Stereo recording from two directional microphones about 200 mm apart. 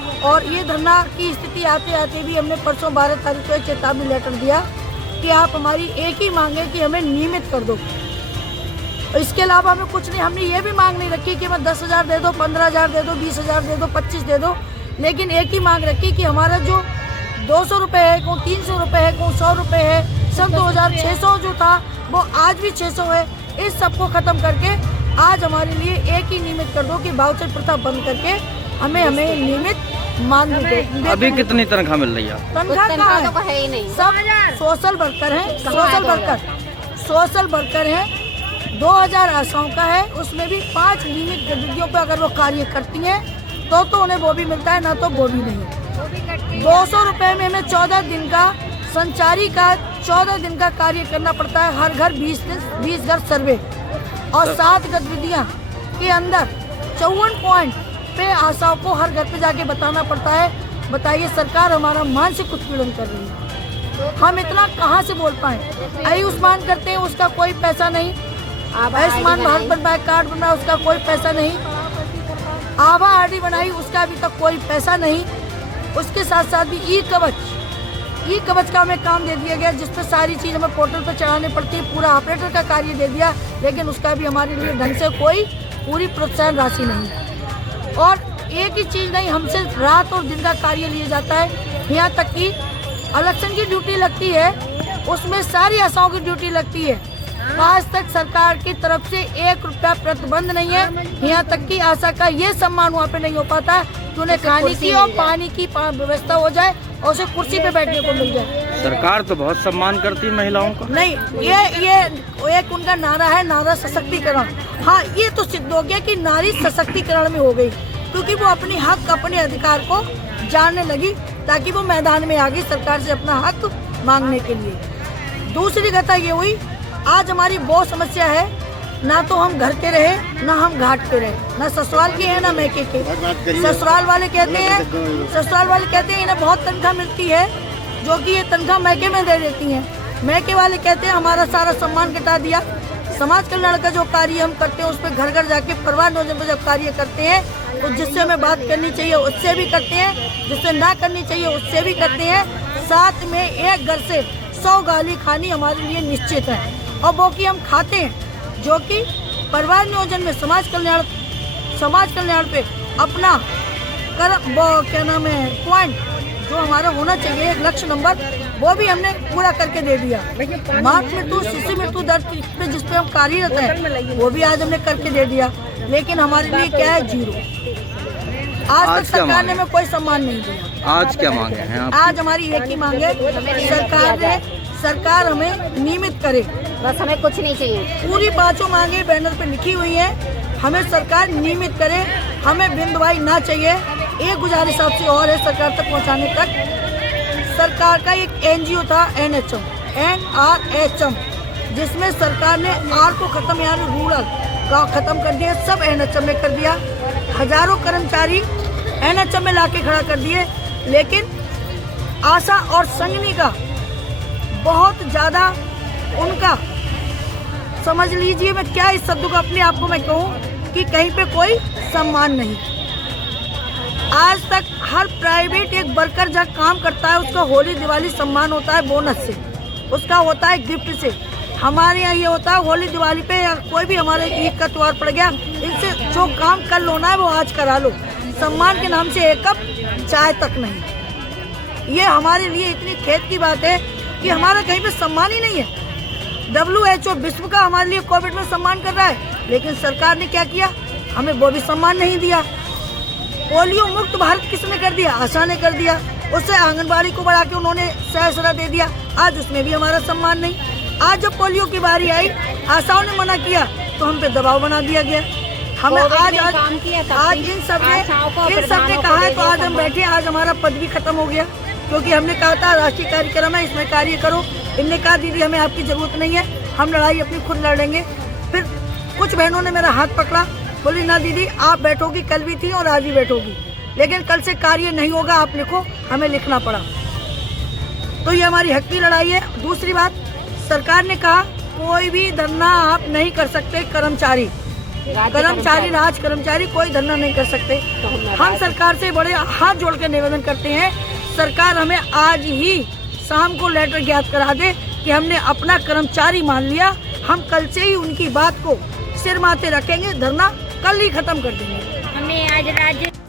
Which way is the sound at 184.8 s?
25° left (ahead or behind).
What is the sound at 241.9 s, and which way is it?
Speech, 10° left (ahead or behind).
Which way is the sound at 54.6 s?
25° left (ahead or behind).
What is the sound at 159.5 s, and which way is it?
Speech, 20° left (ahead or behind).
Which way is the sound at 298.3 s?
10° left (ahead or behind).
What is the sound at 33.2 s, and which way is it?
Speech, 20° right (ahead or behind).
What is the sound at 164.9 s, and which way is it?
Speech, 25° left (ahead or behind).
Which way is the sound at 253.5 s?
10° left (ahead or behind).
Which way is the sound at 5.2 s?
30° left (ahead or behind).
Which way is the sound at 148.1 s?
30° left (ahead or behind).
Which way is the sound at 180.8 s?
15° left (ahead or behind).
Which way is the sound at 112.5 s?
25° left (ahead or behind).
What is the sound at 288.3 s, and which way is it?
Speech, 10° left (ahead or behind).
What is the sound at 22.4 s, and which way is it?
Speech, 30° left (ahead or behind).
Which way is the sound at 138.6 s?
25° left (ahead or behind).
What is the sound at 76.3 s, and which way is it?
Speech, 25° left (ahead or behind).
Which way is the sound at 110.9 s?
30° left (ahead or behind).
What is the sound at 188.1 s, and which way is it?
Speech, 30° left (ahead or behind).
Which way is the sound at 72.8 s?
25° left (ahead or behind).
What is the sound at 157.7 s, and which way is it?
Speech, 25° left (ahead or behind).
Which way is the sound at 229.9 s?
10° left (ahead or behind).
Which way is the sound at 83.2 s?
25° left (ahead or behind).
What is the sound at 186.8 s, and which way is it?
Speech, 15° right (ahead or behind).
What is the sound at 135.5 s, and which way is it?
Speech, 25° left (ahead or behind).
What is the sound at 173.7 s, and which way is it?
Speech, 50° left (ahead or behind).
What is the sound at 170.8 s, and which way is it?
Speech, 25° left (ahead or behind).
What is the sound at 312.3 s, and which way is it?
Speech, 60° left (ahead or behind).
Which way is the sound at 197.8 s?
30° left (ahead or behind).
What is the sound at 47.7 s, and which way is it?
Speech, 25° left (ahead or behind).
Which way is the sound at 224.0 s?
10° left (ahead or behind).